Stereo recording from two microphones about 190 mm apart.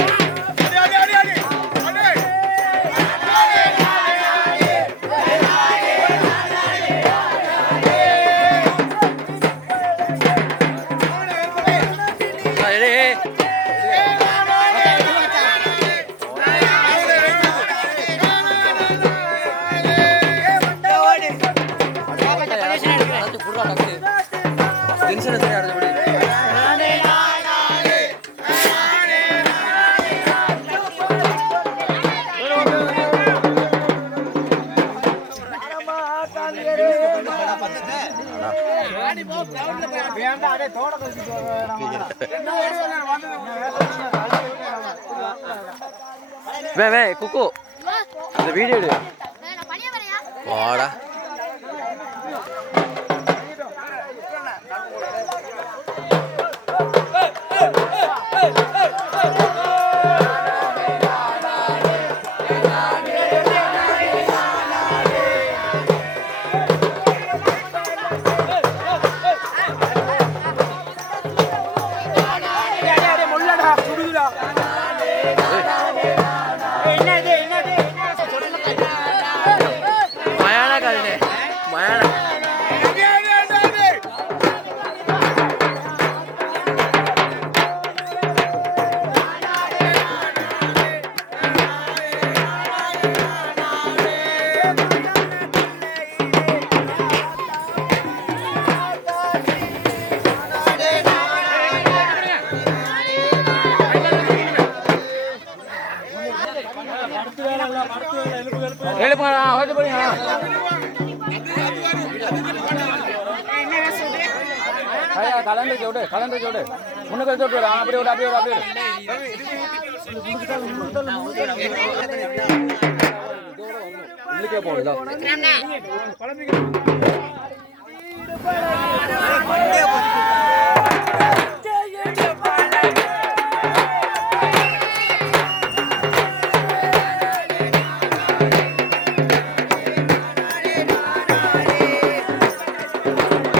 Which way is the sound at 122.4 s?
45° left (ahead or behind).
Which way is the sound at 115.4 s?
20° right (ahead or behind).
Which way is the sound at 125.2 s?
70° left (ahead or behind).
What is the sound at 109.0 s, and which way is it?
Music, centre (ahead or behind).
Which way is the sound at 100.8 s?
35° left (ahead or behind).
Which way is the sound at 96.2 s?
40° left (ahead or behind).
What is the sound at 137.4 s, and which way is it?
Music, 25° right (ahead or behind).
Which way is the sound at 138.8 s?
55° right (ahead or behind).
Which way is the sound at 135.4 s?
Centre (ahead or behind).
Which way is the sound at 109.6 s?
5° right (ahead or behind).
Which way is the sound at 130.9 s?
Centre (ahead or behind).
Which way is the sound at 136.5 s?
15° right (ahead or behind).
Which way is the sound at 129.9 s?
10° right (ahead or behind).